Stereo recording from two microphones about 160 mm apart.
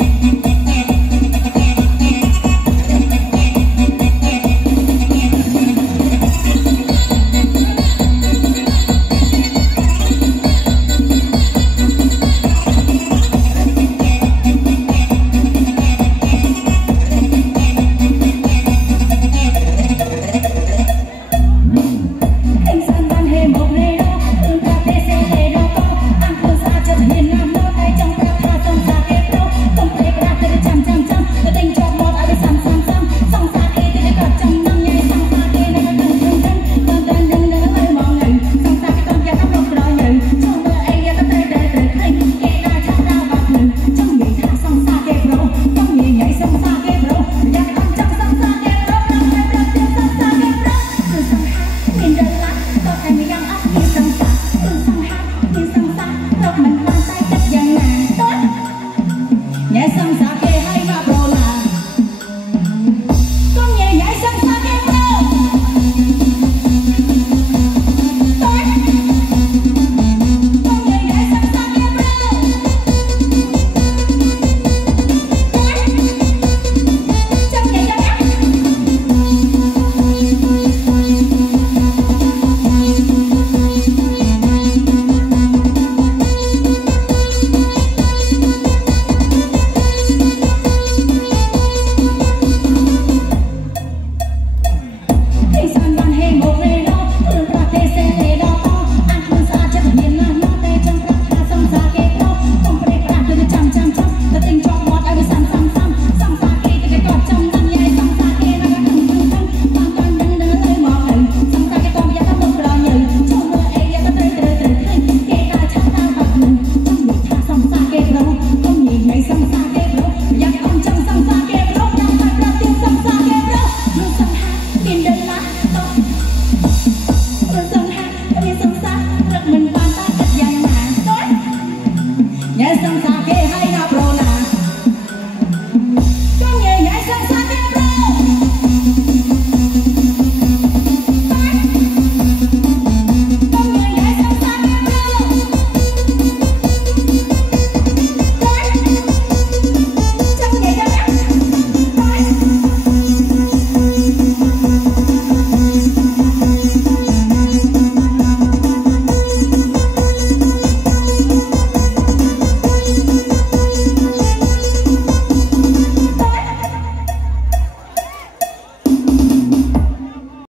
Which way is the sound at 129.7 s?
35° left (ahead or behind).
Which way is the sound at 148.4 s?
30° left (ahead or behind).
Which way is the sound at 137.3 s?
35° left (ahead or behind).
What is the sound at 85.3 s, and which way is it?
Music, 35° left (ahead or behind).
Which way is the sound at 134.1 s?
35° left (ahead or behind).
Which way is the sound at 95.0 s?
30° left (ahead or behind).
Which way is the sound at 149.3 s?
25° left (ahead or behind).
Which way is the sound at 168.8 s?
25° left (ahead or behind).